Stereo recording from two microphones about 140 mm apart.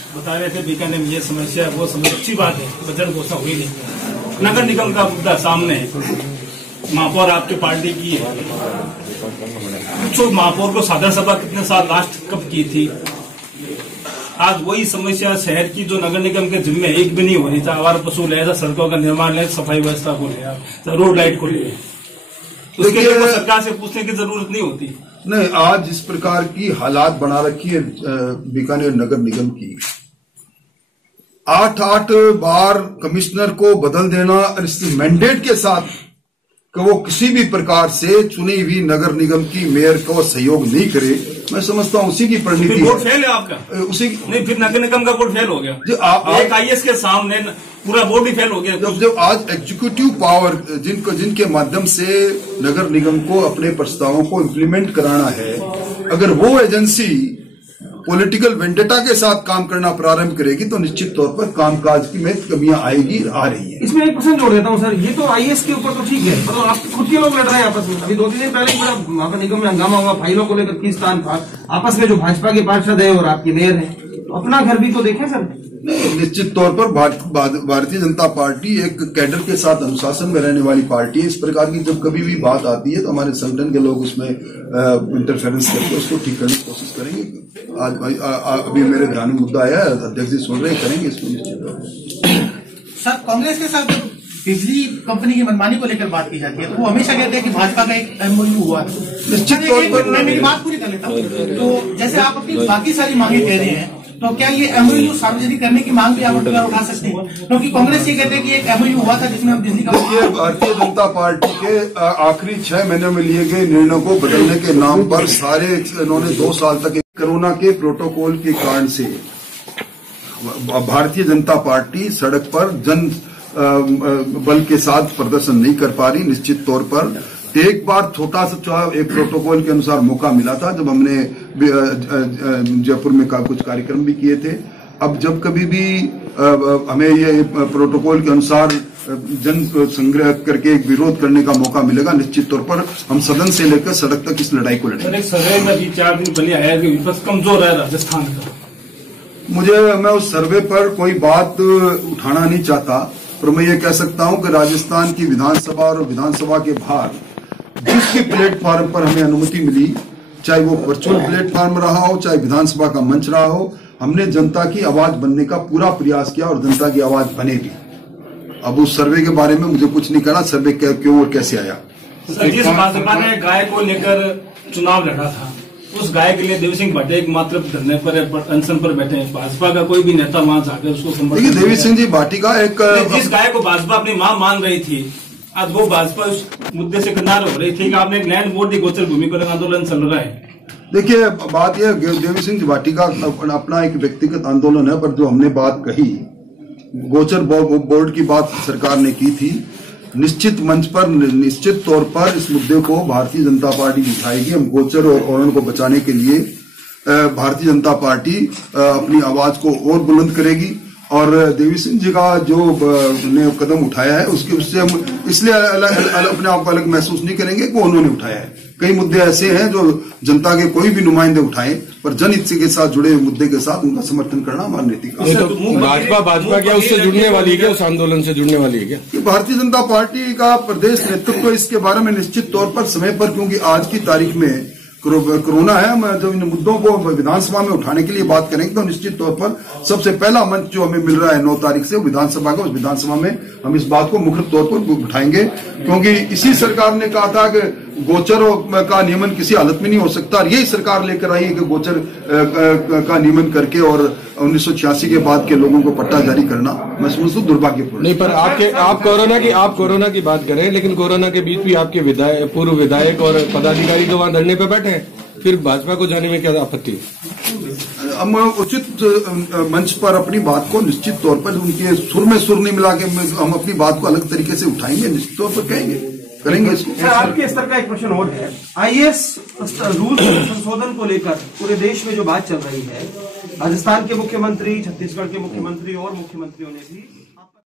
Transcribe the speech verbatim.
बता रहे थे बीकानेर में ये समस्या है, वो समस्या अच्छी बात है, बजट घोषणा हुई नहीं। नगर निगम का मुद्दा सामने है, महापौर आपकी पार्टी की है, पूछो महापौर को साधारण सभा कितने साल लास्ट कब की थी। आज वही समस्या शहर की जो नगर निगम के जिम्मे एक भी नहीं हो रही था। आवारा पशु ले, सड़कों का निर्माण ले, सफाई व्यवस्था को ले, रोड लाइट को ले, उसके लिए सरकार से पूछने की जरूरत नहीं होती। नहीं, आज जिस प्रकार की हालात बना रखी है बीकानेर नगर निगम की, आठ आठ बार कमिश्नर को बदल देना और इस मैंडेट के साथ कि वो किसी भी प्रकार से चुनी हुई नगर निगम की मेयर को सहयोग नहीं करे, मैं समझता हूँ उसी की परिणति वोट फेल है आपका। उसी नहीं, फिर नगर निगम का वोट फेल हो गया। जो आ, एक आईएएस के सामने पूरा बोर्ड ही फेल हो गया। जब जब आज एग्जीक्यूटिव पावर जिनको जिनके माध्यम से नगर निगम को अपने प्रस्तावों को इम्प्लीमेंट कराना है, अगर वो एजेंसी पॉलिटिकल वेंडेटा के साथ काम करना प्रारंभ करेगी तो निश्चित तौर पर कामकाज की में कमियां आएगी, आ रही है। इसमें एक प्रश्न जोड़ देता हूं सर, ये तो आईएएस के ऊपर तो ठीक है, मतलब आप खुद के लोग लड़ रहे हैं आपस में। अभी दो तीन दिन पहले वहाँ पर निगम में हंगामा हुआ, फाइलों को लेकर खींचतान था आपस में, जो भाजपा के पार्षद है और आपकी मेयर है, तो अपना घर भी तो देखें सर। नहीं, निश्चित तौर पर भारतीय जनता पार्टी एक कैडर के साथ अनुशासन में रहने वाली पार्टी है। इस प्रकार की जब कभी भी बात आती है तो हमारे संगठन के लोग उसमें इंटरफेरेंस करके उसको ठीक करने की कोशिश करेंगे। आज आ, आ, अभी मेरे ध्यान में मुद्दा आया, अध्यक्ष जी सुन रहे, करेंगे इसको निश्चित। सर, कांग्रेस के साथ जब बिजली कंपनी की मनमानी को लेकर बात की जाती है तो वो हमेशा कहते हैं कि भाजपा का एक एमओयू हुआ है। निश्चित तौर पर मैं मेरी बात पूरी कर लेता हूँ। तो जैसे आप अपनी बाकी सारी मांगे कह रहे हैं, तो क्या ये एमओयू सार्वजनिक करने की मांग भी आप उठा सकते हैं? क्योंकि कांग्रेस ये कहते हैं कि एक एमओयू हुआ था जिसमें हम बिजली का, भारतीय जनता पार्टी के आखिरी छह महीनों में लिए गए निर्णयों को बदलने के नाम पर सारे इन्होंने दो साल तक कोरोना के प्रोटोकॉल के कारण से भारतीय जनता पार्टी सड़क पर जन बल के साथ प्रदर्शन नहीं कर पा रही। निश्चित तौर पर एक बार छोटा सा एक प्रोटोकॉल के अनुसार मौका मिला था जब हमने जयपुर में कुछ कार्यक्रम भी किए थे। अब जब कभी भी हमें ये प्रोटोकॉल के अनुसार जन संग्रह करके एक विरोध करने का मौका मिलेगा, निश्चित तौर पर हम सदन से लेकर सड़क तक इस लड़ाई को लड़ेंगे। सर्वे में अभी चार दिन पहले आया कि विपक्ष कमजोर है राजस्थान का। मुझे मैं उस सर्वे पर कोई बात उठाना नहीं चाहता, पर मैं ये कह सकता हूं कि राजस्थान की विधानसभा और विधानसभा के बाहर जिस भी प्लेटफॉर्म पर हमें अनुमति मिली, चाहे वो वर्चुअल प्लेटफॉर्म रहा हो, चाहे विधानसभा का मंच रहा हो, हमने जनता की आवाज बनने का पूरा प्रयास किया और जनता की आवाज बनेगी। अब उस सर्वे के बारे में मुझे कुछ नहीं कहना, सर्वे क्यों और कैसे आया। जिस भाजपा ने गाय को लेकर चुनाव लड़ा था, उस गाय के लिए देवी सिंह भट्टे एकमात्र धरने पर अनशन पर बैठे हैं। भाजपा का कोई भी नेता वहां जाकर उसको समर्थन। देखिए, देवी सिंह जी भाटी का एक जिस गाय को भाजपा अपनी मां मान रही थी, आज वो भाजपा उस मुद्दे से किनारे हो रही थी कि आपने एक लैंड बोर्ड की गोचर भूमि को आंदोलन चल रहा है। देखिए, बात यह देवी सिंह भाटी का अपना एक व्यक्तिगत आंदोलन है, पर जो हमने बात कही, गोचर बोर्ड की बात सरकार ने की थी। निश्चित मंच पर निश्चित तौर पर इस मुद्दे को भारतीय जनता पार्टी उठाएगी। हम गोचर और औरण को बचाने के लिए भारतीय जनता पार्टी अपनी आवाज को और बुलंद करेगी और देवी सिंह जी का जो ने कदम उठाया है उसके उससे हम इसलिए अपने आप को अलग महसूस नहीं करेंगे कि उन्होंने उठाया है। कई मुद्दे ऐसे हैं जो जनता के कोई भी नुमाइंदे उठाएं, पर जनहित के साथ जुड़े हुए मुद्दे के साथ उनका समर्थन करना हमारा नैतिक काम है। भाजपा भाजपा क्या उससे जुड़ने वाली है क्या, उस आंदोलन से जुड़ने वाली है क्या? भारतीय जनता पार्टी का प्रदेश नेतृत्व इसके बारे में निश्चित तौर पर समय पर, क्योंकि आज की तारीख में कोरोना है, हम जब इन मुद्दों को विधानसभा में उठाने के लिए बात करेंगे तो निश्चित तौर पर सबसे पहला मंच जो हमें मिल रहा है नौ तारीख से विधानसभा का, उस विधानसभा में हम इस बात को मुख्य तौर पर उठाएंगे, क्योंकि इसी सरकार ने कहा था कि गोचर का नियमन किसी हालत में नहीं हो सकता, और यही सरकार लेकर आई है कि गोचर का नियमन करके और उन्नीस सौ छियासी के बाद के लोगों को पट्टा जारी करना मैं समझता हूँ दुर्भाग्यपूर्ण। नहीं, पर आपके आप कोरोना की आप कोरोना की बात करें, लेकिन कोरोना के बीच भी आपके विधायक पूर्व विधायक और पदाधिकारी तो वहां धरने पे बैठे हैं, फिर भाजपा को जाने में क्या आपत्ति है? हम उचित मंच पर अपनी बात को निश्चित तौर पर उनके सुर में सुर नहीं मिला के हम अपनी बात को अलग तरीके से उठाएंगे, निश्चित तौर पर कहेंगे, करेंगे इसको। सर, आपके स्तर का एक प्रश्न और है, आईएएस रूल संशोधन को लेकर पूरे देश में जो बात चल रही है, राजस्थान के मुख्यमंत्री, छत्तीसगढ़ के मुख्यमंत्री और मुख्यमंत्रियों ने भी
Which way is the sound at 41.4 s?
5° right (ahead or behind).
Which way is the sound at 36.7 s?
10° right (ahead or behind).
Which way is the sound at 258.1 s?
40° left (ahead or behind).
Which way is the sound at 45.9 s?
5° right (ahead or behind).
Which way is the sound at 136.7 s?
15° right (ahead or behind).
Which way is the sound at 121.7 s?
10° left (ahead or behind).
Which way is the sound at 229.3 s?
10° left (ahead or behind).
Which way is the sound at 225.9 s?
55° left (ahead or behind).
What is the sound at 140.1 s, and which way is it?
A man's voice, centre (ahead or behind).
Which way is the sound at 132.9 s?
20° right (ahead or behind).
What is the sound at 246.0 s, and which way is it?
A man's voice, centre (ahead or behind).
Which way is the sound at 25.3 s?
10° right (ahead or behind).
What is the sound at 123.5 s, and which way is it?
A man's voice, 15° left (ahead or behind).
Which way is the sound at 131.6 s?
Centre (ahead or behind).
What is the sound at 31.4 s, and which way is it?
A man's voice, centre (ahead or behind).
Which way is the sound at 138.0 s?
Centre (ahead or behind).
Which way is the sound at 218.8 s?
Centre (ahead or behind).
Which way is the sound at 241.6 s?
10° left (ahead or behind).